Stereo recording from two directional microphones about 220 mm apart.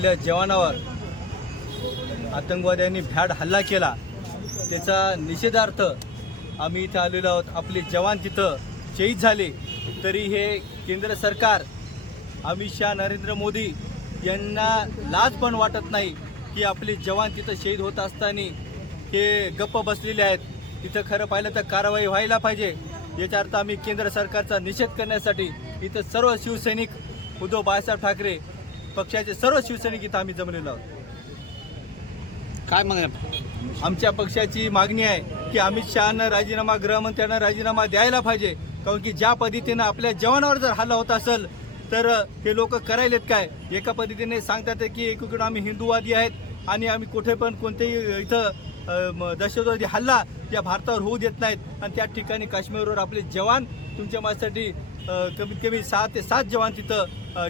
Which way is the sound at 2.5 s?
20° left (ahead or behind).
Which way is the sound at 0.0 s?
25° left (ahead or behind).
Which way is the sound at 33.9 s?
25° left (ahead or behind).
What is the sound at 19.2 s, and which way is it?
A man's voice, 25° left (ahead or behind).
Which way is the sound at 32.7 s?
35° left (ahead or behind).